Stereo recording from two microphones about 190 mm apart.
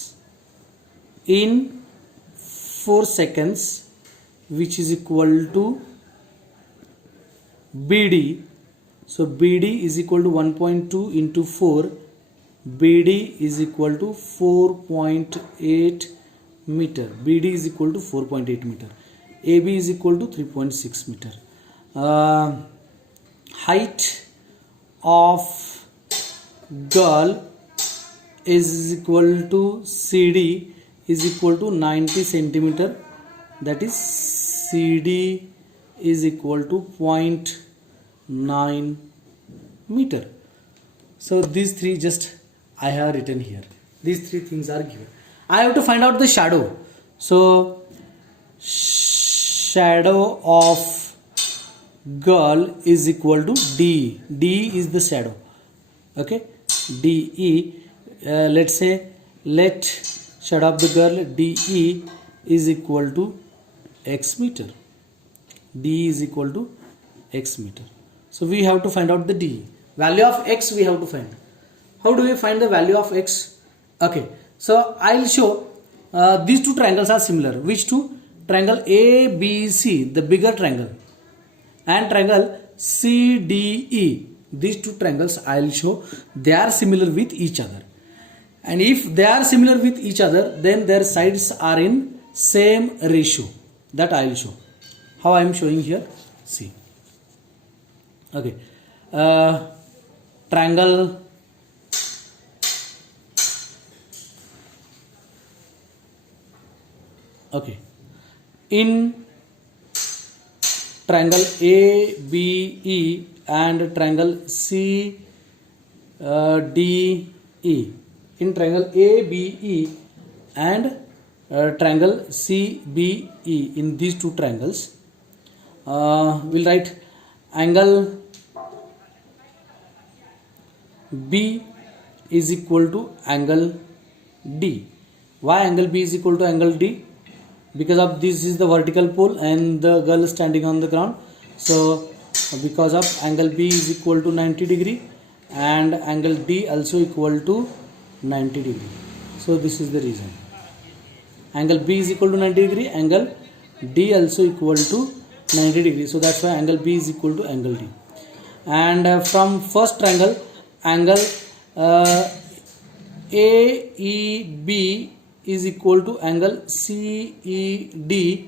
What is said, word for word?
in four seconds, which is equal to B D. So B D is equal to one point two into four. B D is equal to four point eight meter. B D is equal to four point eight meter. A B is equal to three point six meter. Uh, height of girl is equal to C D is equal to ninety centimeter. That is C D is equal to zero point nine meter. So these three just I have written here. These three things are given. I have to find out the shadow. So shadow of girl is equal to D. D is the shadow. Okay. D E. Uh, let's say let shadow of the girl D E is equal to X meter. D is equal to X meter. So we have to find out the D. Value of X we have to find. How do we find the value of X? Okay. So I'll show uh, these two triangles are similar. Which two? Triangle A B C, the bigger triangle, and triangle C D E. These two triangles I'll show they are similar with each other. And if they are similar with each other, then their sides are in same ratio. That I'll show. How I am showing here? See. Okay. Uh, triangle Okay. In triangle A B E and triangle C D E, in triangle A B E and uh, triangle C B E, in these two triangles, uh, we'll write angle B is equal to angle D. Why angle B is equal to angle D? Because of this is the vertical pole and the girl standing on the ground. So because of angle B is equal to ninety degree and angle D also equal to ninety degree. So this is the reason. Angle B is equal to ninety degree, angle D also equal to ninety degree. So that's why angle B is equal to angle D. And uh, from first triangle, angle uh, A E B is equal to angle C E D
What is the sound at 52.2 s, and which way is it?
Speech, 35° right (ahead or behind).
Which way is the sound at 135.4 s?
30° right (ahead or behind).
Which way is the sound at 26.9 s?
35° right (ahead or behind).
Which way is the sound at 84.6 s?
45° right (ahead or behind).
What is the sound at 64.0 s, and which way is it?
A man's voice, 35° right (ahead or behind).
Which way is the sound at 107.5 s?
30° right (ahead or behind).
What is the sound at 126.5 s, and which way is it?
Speech, 30° right (ahead or behind).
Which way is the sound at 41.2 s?
40° right (ahead or behind).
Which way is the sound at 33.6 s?
35° right (ahead or behind).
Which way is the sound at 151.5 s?
30° right (ahead or behind).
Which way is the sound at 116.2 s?
30° right (ahead or behind).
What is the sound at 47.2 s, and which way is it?
Speech, 35° right (ahead or behind).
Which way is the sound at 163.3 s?
30° right (ahead or behind).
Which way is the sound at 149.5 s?
30° right (ahead or behind).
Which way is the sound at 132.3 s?
30° right (ahead or behind).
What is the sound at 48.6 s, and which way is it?
Speech, 35° right (ahead or behind).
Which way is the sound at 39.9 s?
35° right (ahead or behind).